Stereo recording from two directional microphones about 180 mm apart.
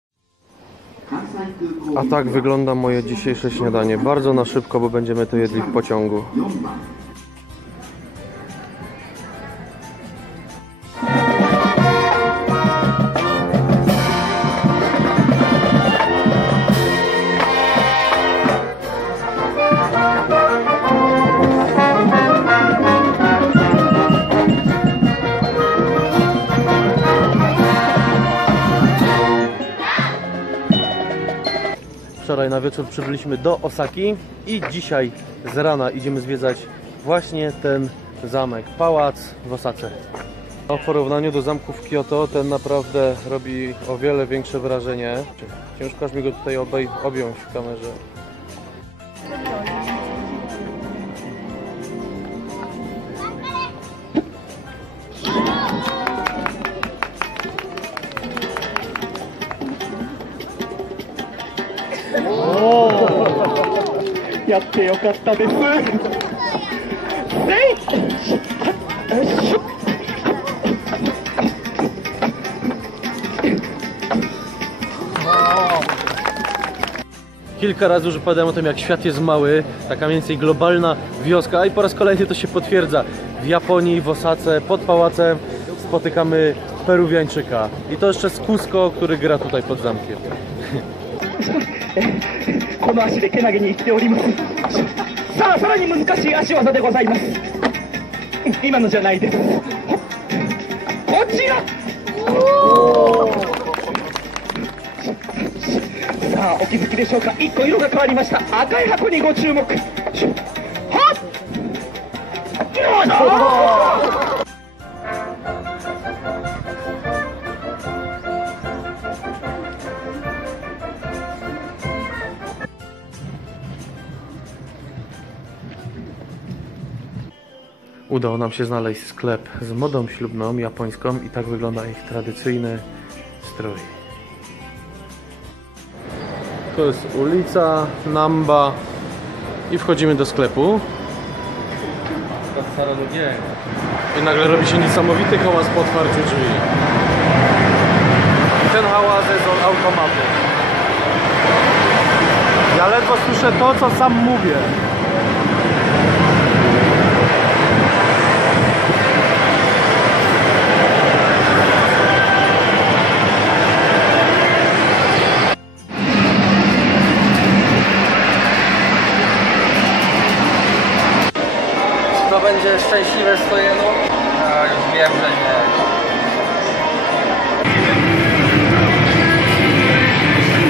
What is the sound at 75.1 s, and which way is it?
Run, 25° left (ahead or behind).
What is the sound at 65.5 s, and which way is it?
Speech, 25° right (ahead or behind).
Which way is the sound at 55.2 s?
30° right (ahead or behind).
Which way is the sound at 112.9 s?
10° right (ahead or behind).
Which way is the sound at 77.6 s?
5° left (ahead or behind).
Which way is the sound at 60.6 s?
30° right (ahead or behind).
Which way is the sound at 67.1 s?
25° right (ahead or behind).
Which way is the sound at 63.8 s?
30° right (ahead or behind).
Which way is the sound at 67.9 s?
30° right (ahead or behind).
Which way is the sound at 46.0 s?
10° left (ahead or behind).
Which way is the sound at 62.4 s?
20° left (ahead or behind).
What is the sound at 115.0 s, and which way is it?
Music, 5° left (ahead or behind).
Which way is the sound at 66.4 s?
40° right (ahead or behind).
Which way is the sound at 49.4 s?
30° right (ahead or behind).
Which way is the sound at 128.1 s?
5° right (ahead or behind).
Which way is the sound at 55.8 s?
20° left (ahead or behind).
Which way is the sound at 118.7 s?
Centre (ahead or behind).